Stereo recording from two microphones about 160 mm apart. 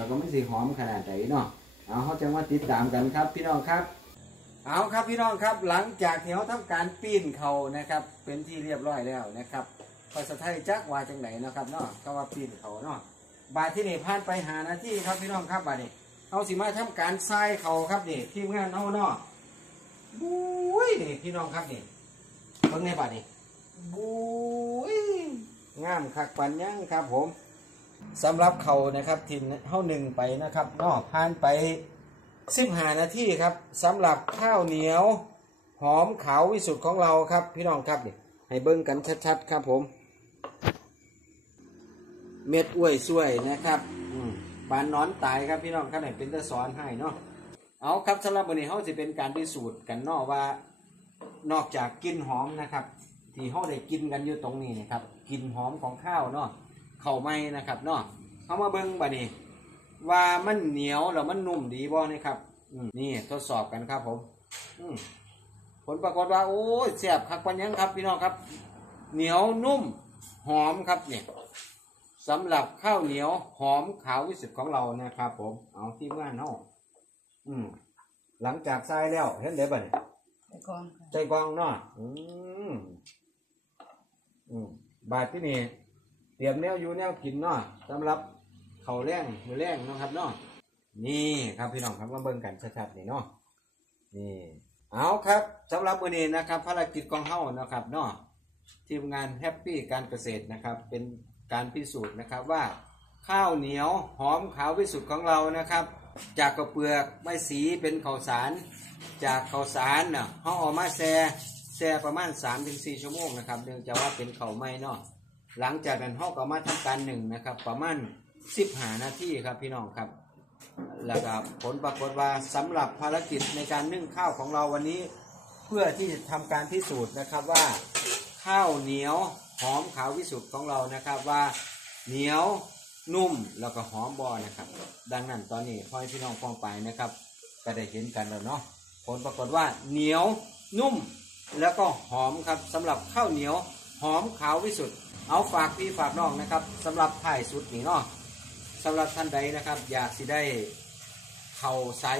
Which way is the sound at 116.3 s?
15° left (ahead or behind).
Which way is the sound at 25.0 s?
Centre (ahead or behind).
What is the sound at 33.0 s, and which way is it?
A man's voice, 40° right (ahead or behind).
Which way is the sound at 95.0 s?
25° right (ahead or behind).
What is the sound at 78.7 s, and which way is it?
Speech, 20° right (ahead or behind).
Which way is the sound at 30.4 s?
20° right (ahead or behind).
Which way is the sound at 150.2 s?
Centre (ahead or behind).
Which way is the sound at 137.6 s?
20° right (ahead or behind).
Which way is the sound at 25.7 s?
20° right (ahead or behind).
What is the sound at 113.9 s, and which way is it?
Music, 20° left (ahead or behind).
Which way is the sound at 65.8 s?
10° left (ahead or behind).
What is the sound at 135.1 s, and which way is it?
Speech, 15° left (ahead or behind).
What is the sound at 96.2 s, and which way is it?
A man's voice, centre (ahead or behind).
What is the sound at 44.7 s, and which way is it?
A man's voice, 20° right (ahead or behind).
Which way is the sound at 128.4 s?
Centre (ahead or behind).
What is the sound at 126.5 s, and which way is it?
Speech, 20° right (ahead or behind).